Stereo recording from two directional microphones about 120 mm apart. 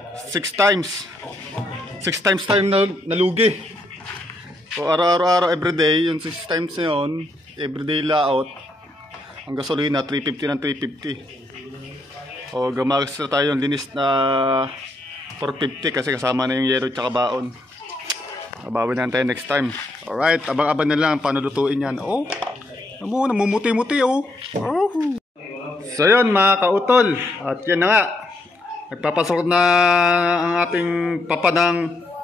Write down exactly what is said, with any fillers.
Six times. Six times tayo na, nalugi. So araw-araw, everyday, yung six times na yun, everyday layout. Ang gasolina, three fifty ng three fifty. So gamagas na tayo yung linis na four fifty kasi kasama na yung yero tsaka baon. Abawin na tayo next time. Alright, abang-abang na lang paano lutuin yan. Oh, namu, namumuti-muti oh. Oh. So yun mga kautol, at yan na nga. Nagpapasok na ang ating papa ng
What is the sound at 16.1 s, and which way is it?
A man's voice, 30° right (ahead or behind).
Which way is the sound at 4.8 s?
35° right (ahead or behind).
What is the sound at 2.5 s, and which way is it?
A man's voice, 55° right (ahead or behind).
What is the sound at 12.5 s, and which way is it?
A man's voice, 30° right (ahead or behind).